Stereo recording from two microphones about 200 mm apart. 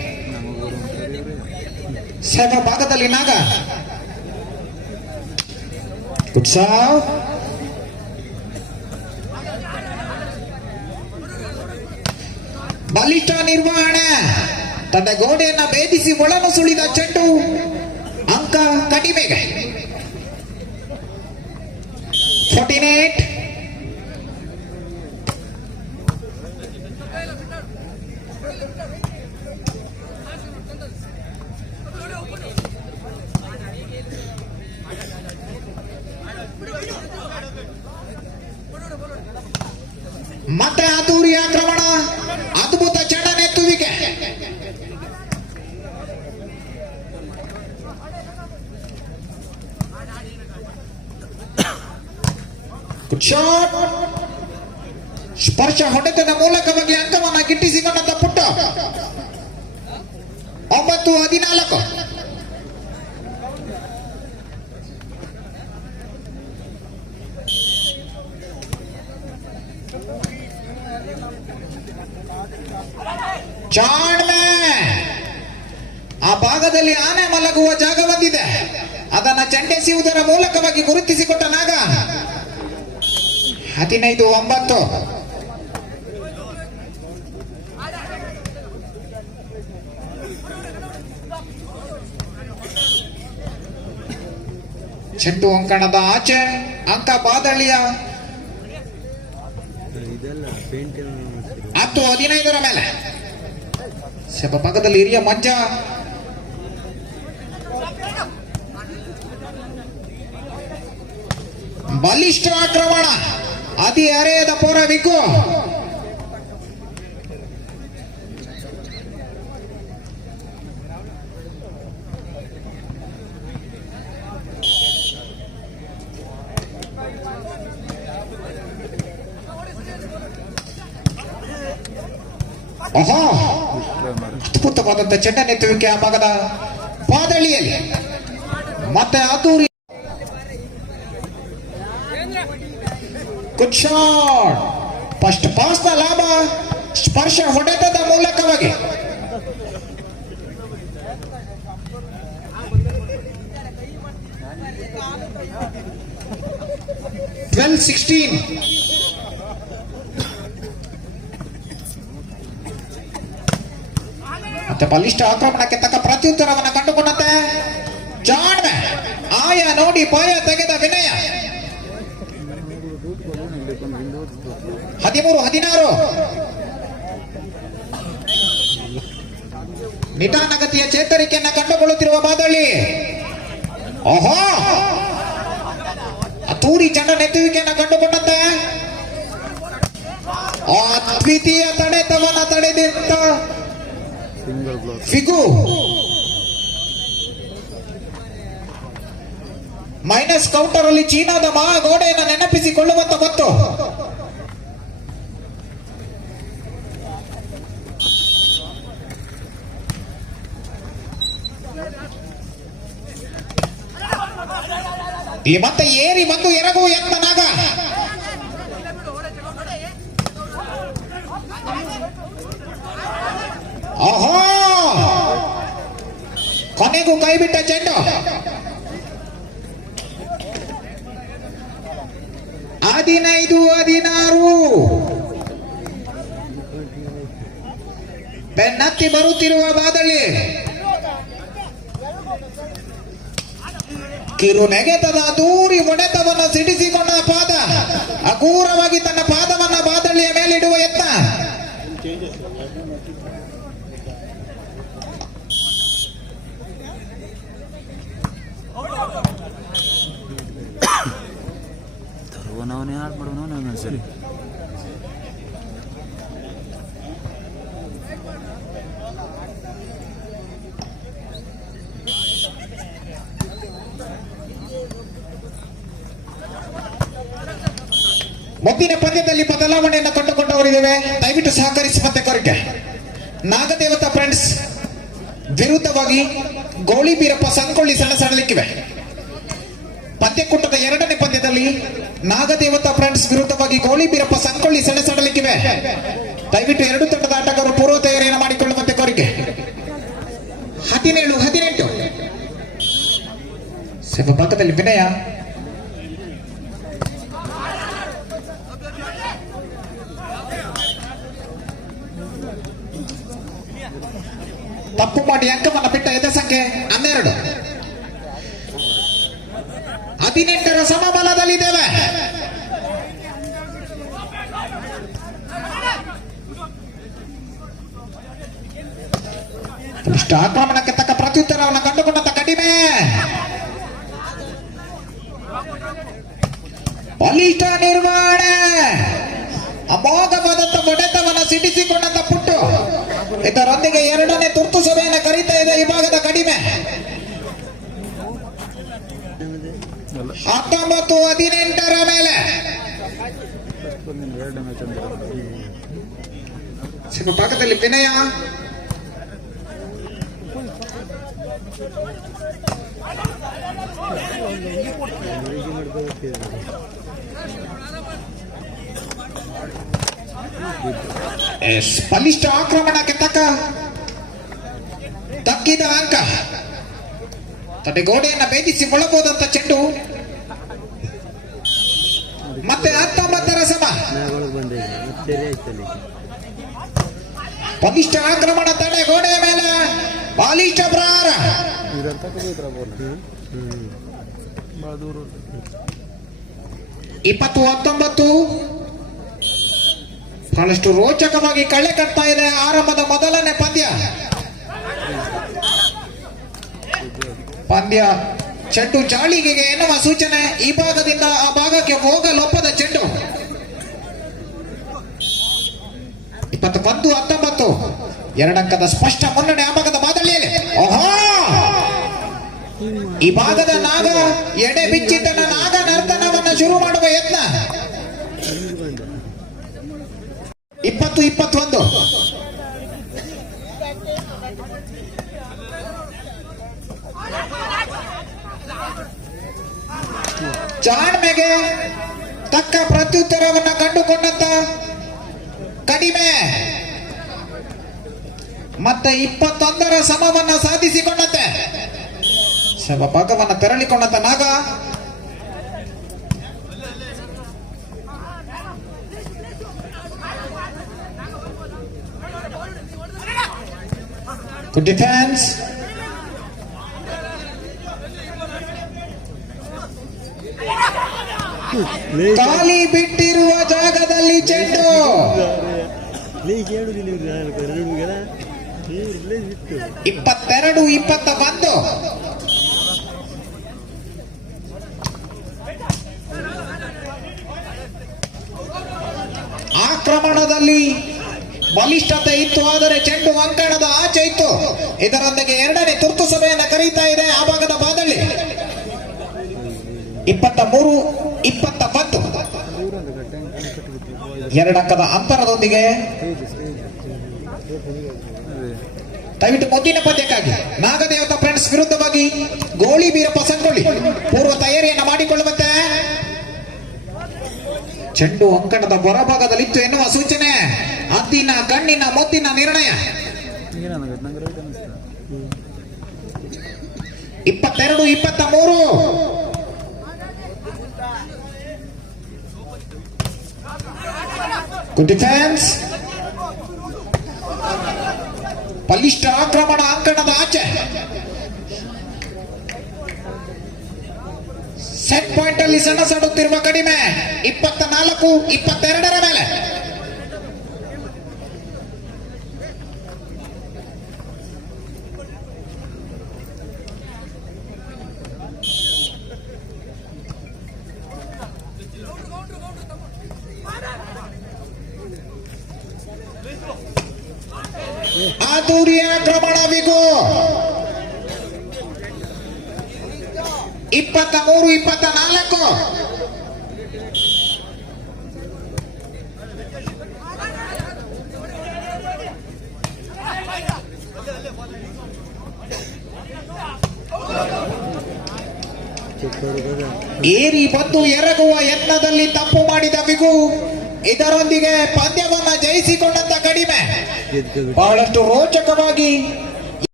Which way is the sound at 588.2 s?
40° right (ahead or behind).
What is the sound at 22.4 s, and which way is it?
Music, 45° right (ahead or behind).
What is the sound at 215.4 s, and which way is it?
A man's voice, 35° right (ahead or behind).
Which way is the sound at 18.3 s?
40° right (ahead or behind).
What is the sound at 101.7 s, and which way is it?
A woman's voice, 40° right (ahead or behind).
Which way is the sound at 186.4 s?
40° right (ahead or behind).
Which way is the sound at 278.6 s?
40° right (ahead or behind).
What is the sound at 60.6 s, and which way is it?
A man's voice, 40° right (ahead or behind).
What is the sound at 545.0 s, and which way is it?
Speech, 45° right (ahead or behind).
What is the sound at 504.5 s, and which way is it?
A man's voice, 40° right (ahead or behind).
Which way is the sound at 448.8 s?
40° right (ahead or behind).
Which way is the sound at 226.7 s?
35° right (ahead or behind).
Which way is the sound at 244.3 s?
40° right (ahead or behind).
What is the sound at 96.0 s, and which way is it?
A man's voice, 40° right (ahead or behind).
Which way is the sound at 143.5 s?
40° right (ahead or behind).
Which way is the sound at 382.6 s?
45° right (ahead or behind).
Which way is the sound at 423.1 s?
40° right (ahead or behind).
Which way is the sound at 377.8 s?
45° right (ahead or behind).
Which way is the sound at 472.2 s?
40° right (ahead or behind).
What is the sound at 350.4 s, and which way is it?
A man's voice, 35° right (ahead or behind).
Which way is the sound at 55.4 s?
40° right (ahead or behind).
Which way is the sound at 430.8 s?
35° right (ahead or behind).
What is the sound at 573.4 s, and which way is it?
A woman's voice, 45° right (ahead or behind).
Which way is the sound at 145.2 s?
40° right (ahead or behind).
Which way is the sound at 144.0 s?
55° right (ahead or behind).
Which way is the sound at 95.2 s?
40° right (ahead or behind).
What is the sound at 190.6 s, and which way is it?
A man's voice, 40° right (ahead or behind).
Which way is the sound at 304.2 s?
50° right (ahead or behind).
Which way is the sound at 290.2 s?
40° right (ahead or behind).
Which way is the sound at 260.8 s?
Centre (ahead or behind).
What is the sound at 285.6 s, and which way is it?
A man's voice, 40° right (ahead or behind).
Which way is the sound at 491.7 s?
45° right (ahead or behind).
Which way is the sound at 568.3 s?
40° right (ahead or behind).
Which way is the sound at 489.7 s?
40° right (ahead or behind).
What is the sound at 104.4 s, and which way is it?
A man's voice, 45° right (ahead or behind).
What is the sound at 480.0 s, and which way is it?
A woman's voice, 40° right (ahead or behind).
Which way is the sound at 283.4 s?
40° right (ahead or behind).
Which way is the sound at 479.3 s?
45° right (ahead or behind).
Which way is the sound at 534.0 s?
Centre (ahead or behind).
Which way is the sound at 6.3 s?
40° right (ahead or behind).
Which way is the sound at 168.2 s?
40° right (ahead or behind).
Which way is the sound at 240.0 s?
55° right (ahead or behind).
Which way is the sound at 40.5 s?
40° right (ahead or behind).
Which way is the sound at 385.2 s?
50° right (ahead or behind).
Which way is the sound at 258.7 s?
15° left (ahead or behind).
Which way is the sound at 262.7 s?
Centre (ahead or behind).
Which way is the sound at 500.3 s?
35° right (ahead or behind).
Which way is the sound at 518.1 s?
50° right (ahead or behind).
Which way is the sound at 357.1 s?
55° right (ahead or behind).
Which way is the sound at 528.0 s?
45° right (ahead or behind).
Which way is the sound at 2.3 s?
45° right (ahead or behind).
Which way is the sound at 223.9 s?
35° right (ahead or behind).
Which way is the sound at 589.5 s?
40° right (ahead or behind).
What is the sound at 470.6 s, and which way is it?
Hubbub, 5° left (ahead or behind).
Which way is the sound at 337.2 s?
40° right (ahead or behind).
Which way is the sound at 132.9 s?
40° right (ahead or behind).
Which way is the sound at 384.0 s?
45° right (ahead or behind).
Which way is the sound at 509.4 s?
45° right (ahead or behind).